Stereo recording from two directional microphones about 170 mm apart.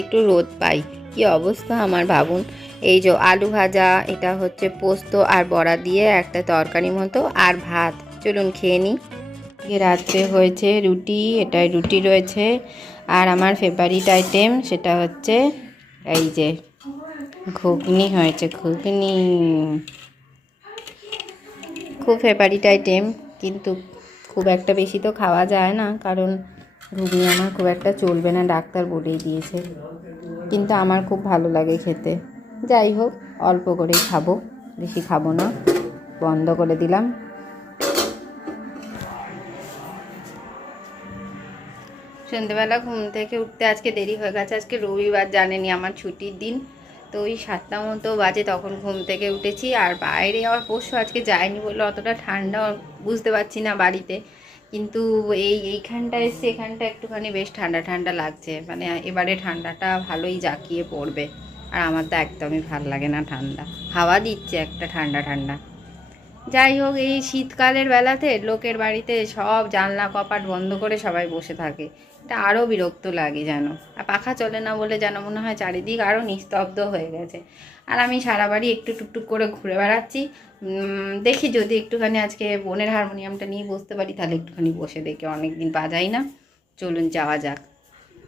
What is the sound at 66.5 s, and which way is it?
A woman's voice, 5° right (ahead or behind).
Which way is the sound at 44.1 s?
Centre (ahead or behind).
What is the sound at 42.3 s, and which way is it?
A woman's voice, centre (ahead or behind).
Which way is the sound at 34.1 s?
5° left (ahead or behind).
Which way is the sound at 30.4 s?
20° left (ahead or behind).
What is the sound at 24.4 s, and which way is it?
Dishes, 15° left (ahead or behind).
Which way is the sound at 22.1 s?
Centre (ahead or behind).